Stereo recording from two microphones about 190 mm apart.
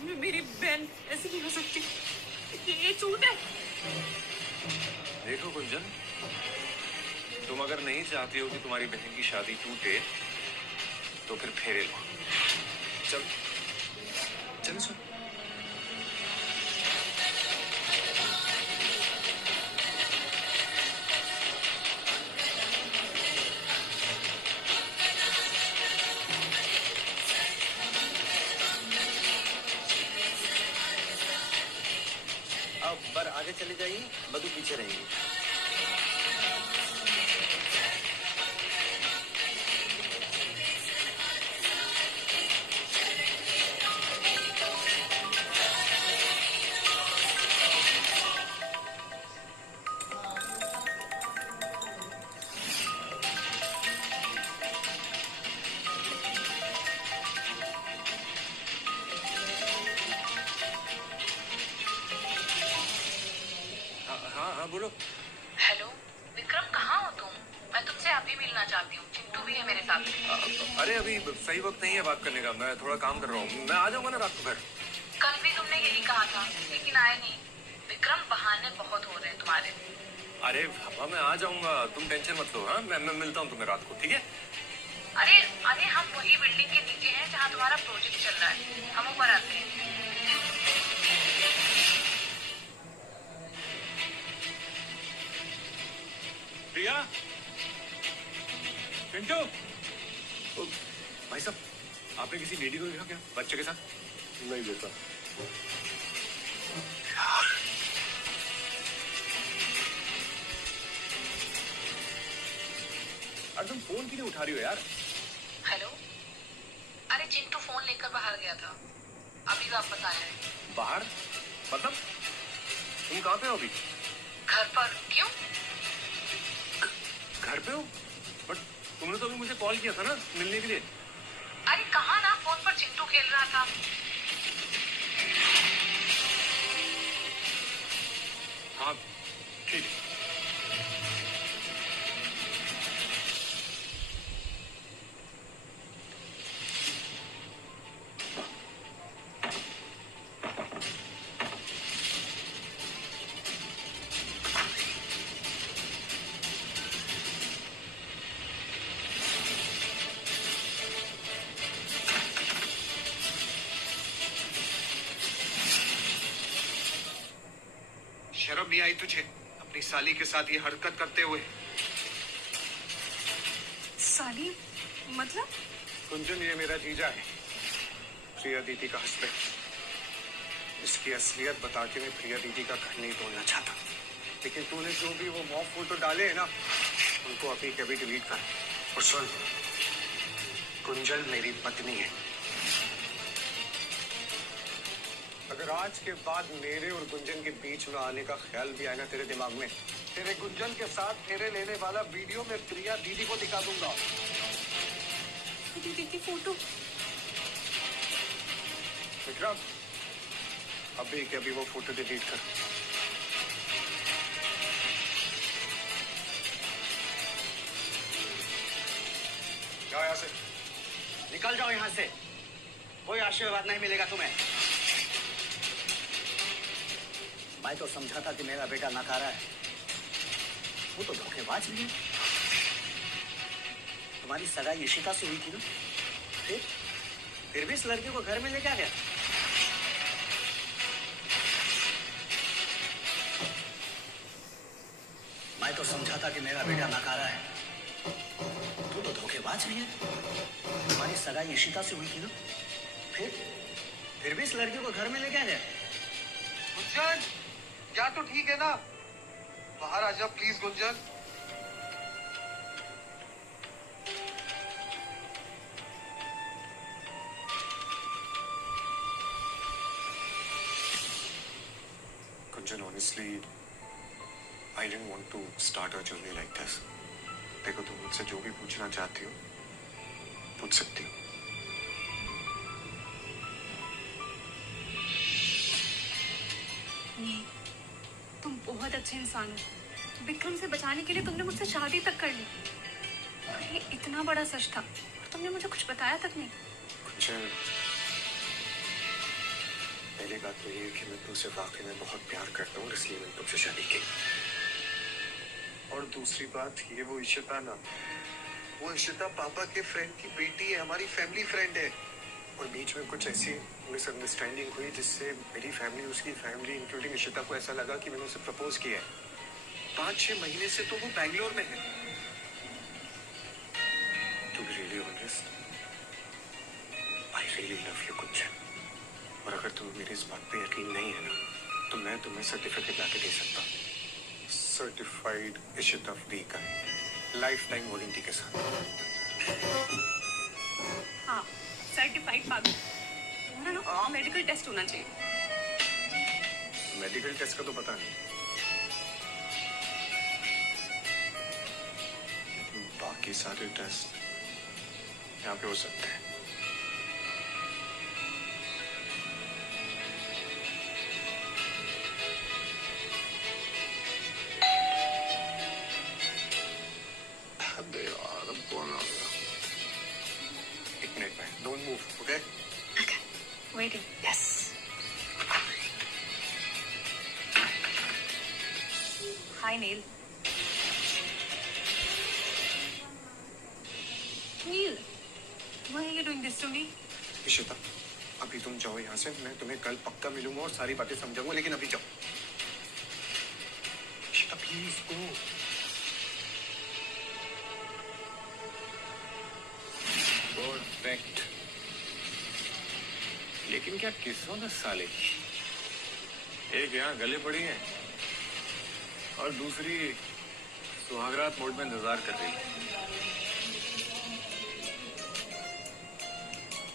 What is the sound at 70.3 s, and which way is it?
Speech, 5° right (ahead or behind).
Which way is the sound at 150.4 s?
5° right (ahead or behind).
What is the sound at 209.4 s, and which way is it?
Speech, centre (ahead or behind).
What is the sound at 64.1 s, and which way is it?
Radio, 5° right (ahead or behind).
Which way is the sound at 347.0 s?
5° right (ahead or behind).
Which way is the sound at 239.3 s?
Centre (ahead or behind).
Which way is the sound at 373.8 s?
Centre (ahead or behind).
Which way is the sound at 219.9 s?
Centre (ahead or behind).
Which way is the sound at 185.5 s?
Centre (ahead or behind).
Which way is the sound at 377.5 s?
Centre (ahead or behind).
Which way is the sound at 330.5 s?
5° right (ahead or behind).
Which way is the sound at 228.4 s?
Centre (ahead or behind).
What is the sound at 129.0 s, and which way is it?
Speech, 5° right (ahead or behind).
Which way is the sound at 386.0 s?
5° right (ahead or behind).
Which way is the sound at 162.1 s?
Centre (ahead or behind).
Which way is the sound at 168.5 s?
5° right (ahead or behind).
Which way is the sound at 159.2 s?
Centre (ahead or behind).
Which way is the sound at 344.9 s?
10° right (ahead or behind).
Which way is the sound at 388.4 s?
Centre (ahead or behind).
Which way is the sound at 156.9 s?
Centre (ahead or behind).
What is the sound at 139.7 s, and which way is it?
Music, centre (ahead or behind).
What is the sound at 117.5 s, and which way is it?
Speech, 5° right (ahead or behind).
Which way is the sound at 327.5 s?
10° right (ahead or behind).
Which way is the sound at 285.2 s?
55° right (ahead or behind).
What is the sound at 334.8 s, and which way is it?
A woman's voice, 5° right (ahead or behind).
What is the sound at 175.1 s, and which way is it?
Speech, centre (ahead or behind).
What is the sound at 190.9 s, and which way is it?
Speech, centre (ahead or behind).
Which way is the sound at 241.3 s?
Centre (ahead or behind).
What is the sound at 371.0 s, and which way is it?
Music, 5° right (ahead or behind).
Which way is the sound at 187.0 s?
Centre (ahead or behind).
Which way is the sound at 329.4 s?
5° right (ahead or behind).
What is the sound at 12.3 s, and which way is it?
Music, centre (ahead or behind).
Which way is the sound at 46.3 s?
Centre (ahead or behind).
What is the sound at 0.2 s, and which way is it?
Music, 5° right (ahead or behind).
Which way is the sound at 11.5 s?
5° right (ahead or behind).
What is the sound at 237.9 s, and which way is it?
Speech, centre (ahead or behind).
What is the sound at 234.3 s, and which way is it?
Speech, centre (ahead or behind).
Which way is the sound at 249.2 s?
Centre (ahead or behind).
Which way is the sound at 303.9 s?
Centre (ahead or behind).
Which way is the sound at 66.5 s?
5° right (ahead or behind).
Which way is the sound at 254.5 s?
Centre (ahead or behind).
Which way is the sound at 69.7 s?
5° right (ahead or behind).